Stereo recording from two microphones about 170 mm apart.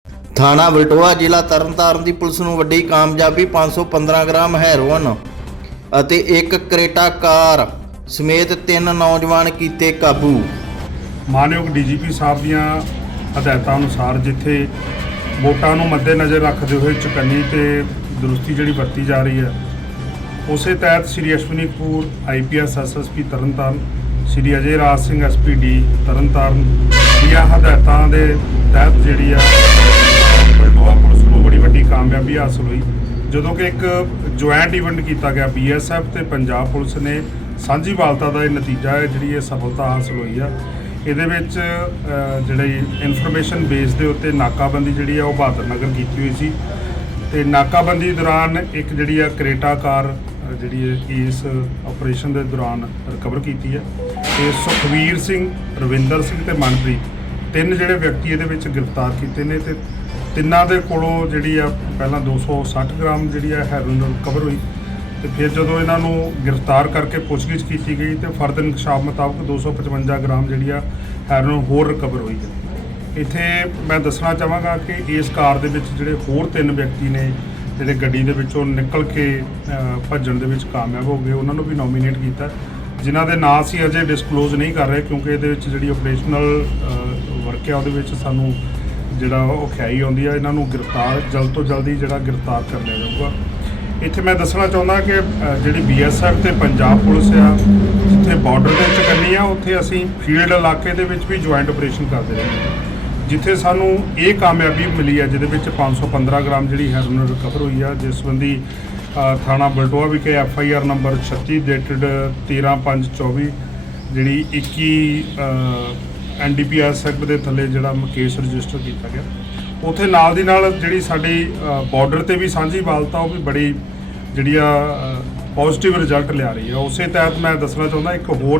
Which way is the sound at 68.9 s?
5° left (ahead or behind).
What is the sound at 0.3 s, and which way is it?
A man's voice, 25° right (ahead or behind).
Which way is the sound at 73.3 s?
5° left (ahead or behind).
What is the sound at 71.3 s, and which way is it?
A man's voice, 5° left (ahead or behind).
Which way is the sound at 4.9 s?
15° right (ahead or behind).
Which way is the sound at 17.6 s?
5° left (ahead or behind).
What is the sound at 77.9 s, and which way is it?
A man's voice, 5° left (ahead or behind).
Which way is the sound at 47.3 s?
Centre (ahead or behind).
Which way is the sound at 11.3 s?
5° left (ahead or behind).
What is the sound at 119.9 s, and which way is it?
A man's voice, 5° left (ahead or behind).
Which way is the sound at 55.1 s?
5° left (ahead or behind).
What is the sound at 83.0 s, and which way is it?
A man's voice, 5° left (ahead or behind).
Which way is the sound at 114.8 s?
60° left (ahead or behind).